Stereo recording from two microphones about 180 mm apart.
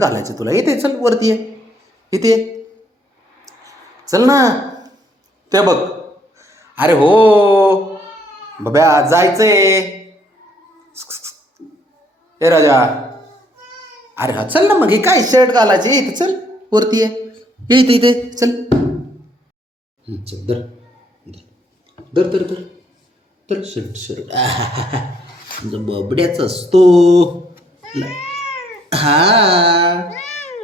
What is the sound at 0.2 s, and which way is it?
Speech, 20° right (ahead or behind).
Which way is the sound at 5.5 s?
20° right (ahead or behind).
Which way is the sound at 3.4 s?
20° right (ahead or behind).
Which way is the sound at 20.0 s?
35° right (ahead or behind).